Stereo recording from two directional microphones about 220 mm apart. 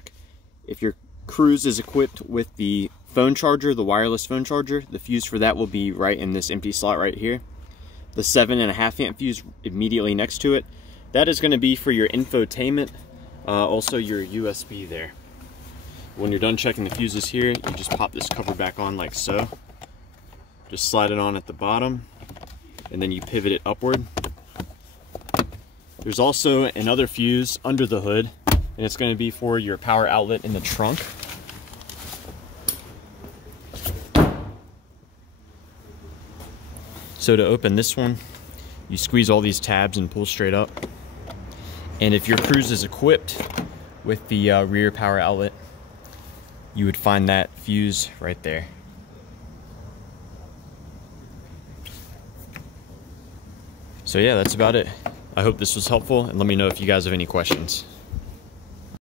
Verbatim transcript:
If your Cruise is equipped with the phone charger, the wireless phone charger, the fuse for that will be right in this empty slot right here. The seven and a half amp fuse immediately next to it. That is going to be for your infotainment, uh, also your U S B there. When you're done checking the fuses here, you just pop this cover back on like so. Just slide it on at the bottom, and then you pivot it upward. There's also another fuse under the hood, and it's going to be for your power outlet in the trunk. So to open this one, you squeeze all these tabs and pull straight up. And if your Cruise is equipped with the uh, rear power outlet, you would find that fuse right there. So yeah, that's about it. I hope this was helpful, and let me know if you guys have any questions.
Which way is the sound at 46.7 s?
45° left (ahead or behind).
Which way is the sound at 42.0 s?
50° left (ahead or behind).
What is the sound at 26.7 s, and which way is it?
Speech, 35° left (ahead or behind).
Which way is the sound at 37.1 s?
50° left (ahead or behind).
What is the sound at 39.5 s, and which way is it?
Speech, 45° left (ahead or behind).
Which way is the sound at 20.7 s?
25° left (ahead or behind).